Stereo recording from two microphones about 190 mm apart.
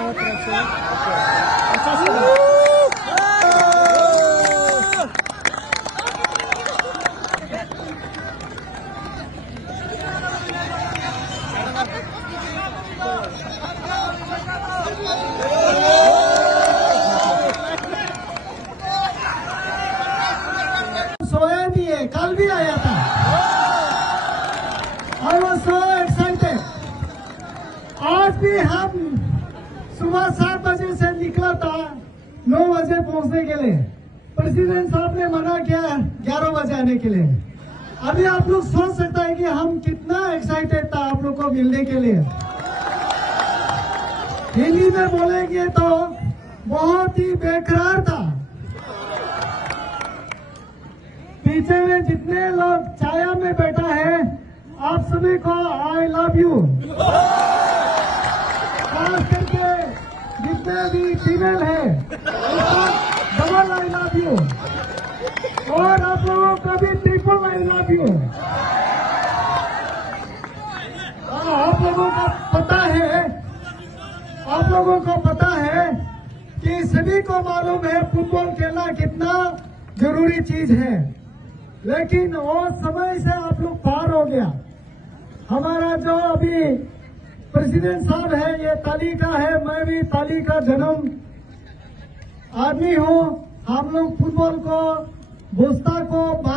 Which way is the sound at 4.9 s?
60° right (ahead or behind).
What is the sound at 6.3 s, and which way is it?
Run, 55° right (ahead or behind).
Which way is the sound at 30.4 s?
Centre (ahead or behind).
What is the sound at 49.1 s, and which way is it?
Crowd, 40° right (ahead or behind).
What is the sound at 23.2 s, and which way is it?
Music, 20° right (ahead or behind).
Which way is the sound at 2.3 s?
50° right (ahead or behind).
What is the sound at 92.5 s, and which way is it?
A woman's voice, 5° right (ahead or behind).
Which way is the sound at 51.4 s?
Centre (ahead or behind).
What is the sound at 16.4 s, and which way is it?
Crowd, 25° right (ahead or behind).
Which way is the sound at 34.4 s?
10° right (ahead or behind).